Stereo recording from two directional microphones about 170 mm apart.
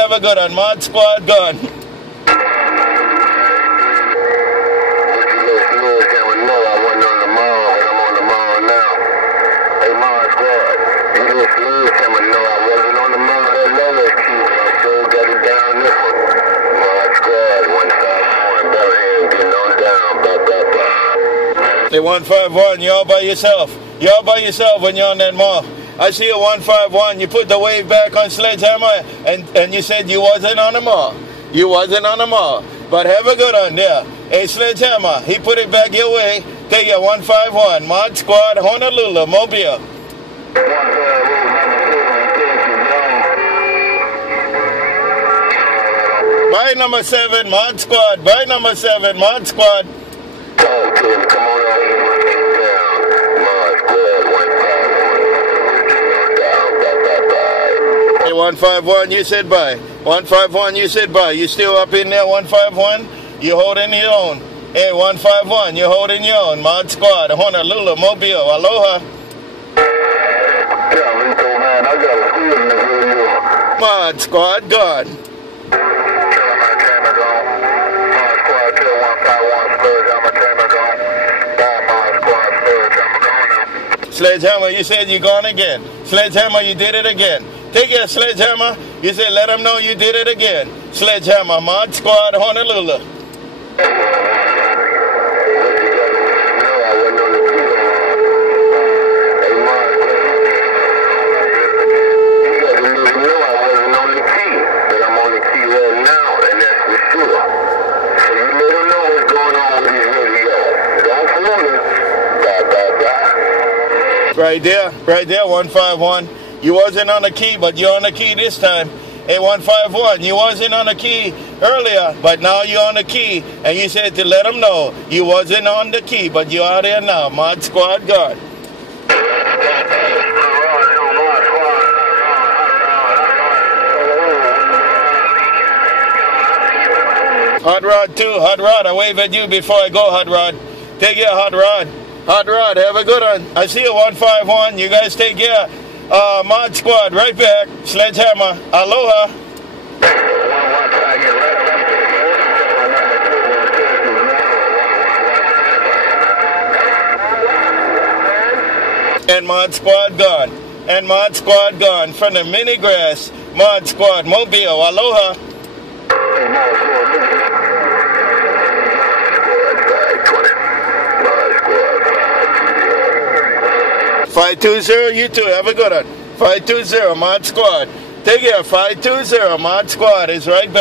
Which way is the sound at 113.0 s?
50° right (ahead or behind).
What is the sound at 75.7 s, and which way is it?
Music, 45° right (ahead or behind).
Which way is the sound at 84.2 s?
30° right (ahead or behind).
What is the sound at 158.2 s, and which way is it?
Radio, 50° right (ahead or behind).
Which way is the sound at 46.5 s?
30° right (ahead or behind).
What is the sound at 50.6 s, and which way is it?
Radio, 45° right (ahead or behind).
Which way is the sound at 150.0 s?
50° right (ahead or behind).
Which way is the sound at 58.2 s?
30° right (ahead or behind).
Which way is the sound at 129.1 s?
50° right (ahead or behind).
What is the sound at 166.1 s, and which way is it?
Radio, 45° right (ahead or behind).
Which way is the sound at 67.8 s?
30° right (ahead or behind).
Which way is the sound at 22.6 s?
35° right (ahead or behind).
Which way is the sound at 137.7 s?
30° right (ahead or behind).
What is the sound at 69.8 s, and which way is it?
Radio, 45° right (ahead or behind).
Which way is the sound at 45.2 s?
45° right (ahead or behind).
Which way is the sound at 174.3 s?
20° right (ahead or behind).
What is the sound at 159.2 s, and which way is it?
Speech, 30° right (ahead or behind).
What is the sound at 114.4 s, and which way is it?
Speech, 25° right (ahead or behind).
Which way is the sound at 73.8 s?
30° right (ahead or behind).